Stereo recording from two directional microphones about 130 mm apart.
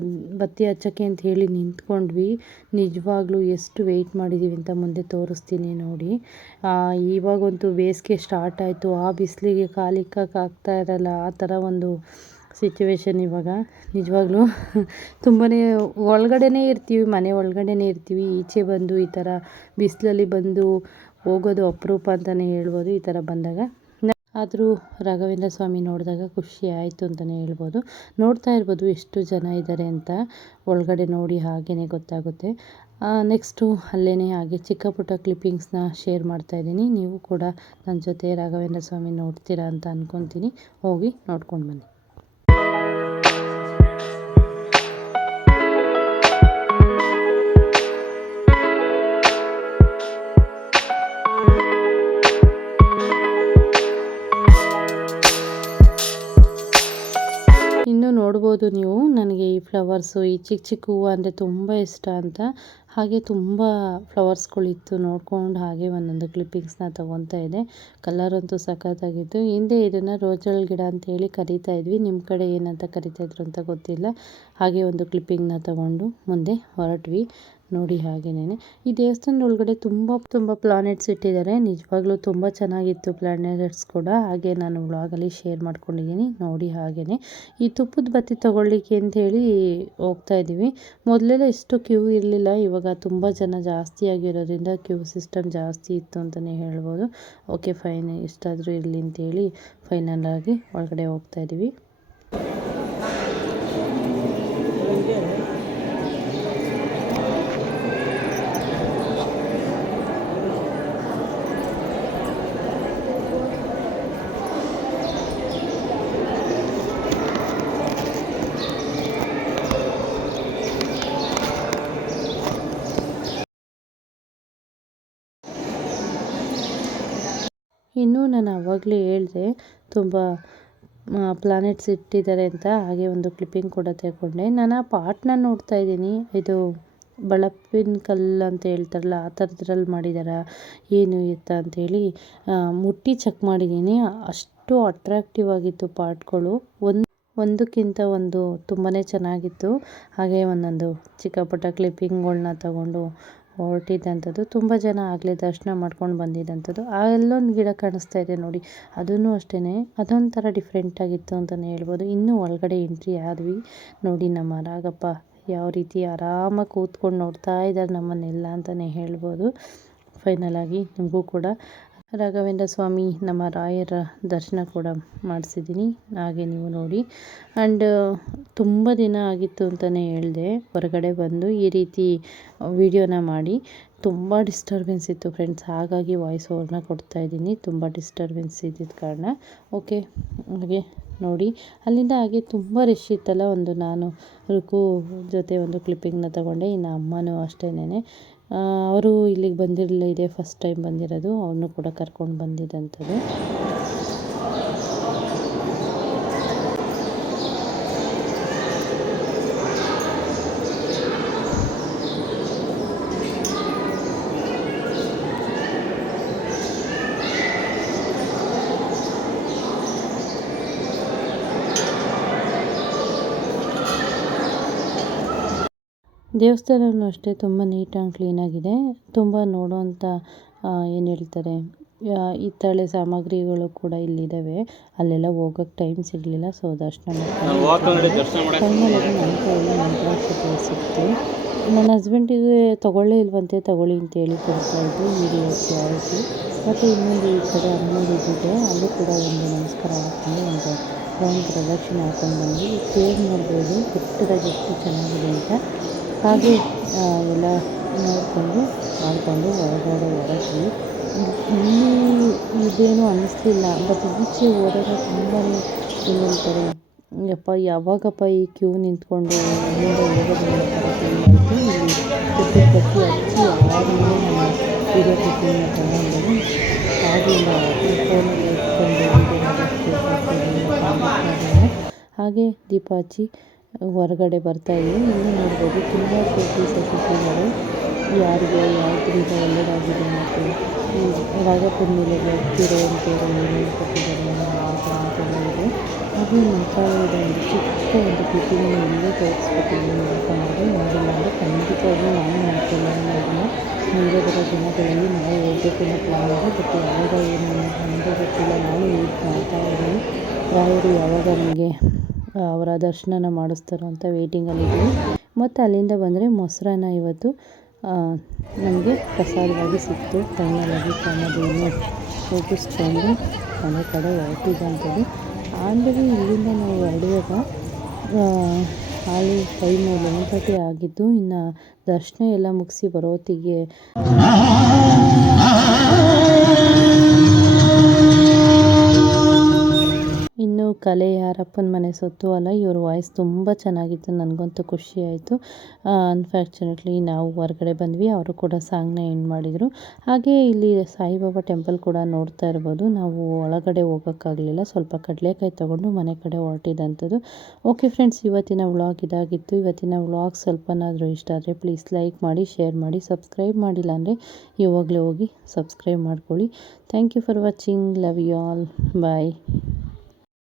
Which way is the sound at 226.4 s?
40° right (ahead or behind).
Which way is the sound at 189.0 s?
25° right (ahead or behind).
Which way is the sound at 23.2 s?
15° right (ahead or behind).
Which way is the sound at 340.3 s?
30° right (ahead or behind).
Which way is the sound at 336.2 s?
25° left (ahead or behind).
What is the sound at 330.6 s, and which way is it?
A woman's voice, 35° right (ahead or behind).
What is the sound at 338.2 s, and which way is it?
Vehicle, 30° left (ahead or behind).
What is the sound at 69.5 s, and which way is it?
A woman's voice, 35° right (ahead or behind).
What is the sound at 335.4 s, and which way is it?
Music, 5° left (ahead or behind).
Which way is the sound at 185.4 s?
40° right (ahead or behind).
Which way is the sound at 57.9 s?
20° right (ahead or behind).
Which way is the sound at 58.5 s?
25° right (ahead or behind).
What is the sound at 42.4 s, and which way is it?
Music, 5° left (ahead or behind).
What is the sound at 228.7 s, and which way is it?
A woman's voice, 40° right (ahead or behind).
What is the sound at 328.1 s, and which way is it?
A woman's voice, 35° right (ahead or behind).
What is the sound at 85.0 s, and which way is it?
A woman's voice, 40° right (ahead or behind).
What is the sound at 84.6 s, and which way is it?
A woman's voice, 25° right (ahead or behind).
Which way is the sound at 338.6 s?
30° left (ahead or behind).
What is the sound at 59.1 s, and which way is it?
A woman's voice, 25° right (ahead or behind).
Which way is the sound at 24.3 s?
30° right (ahead or behind).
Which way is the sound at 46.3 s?
5° left (ahead or behind).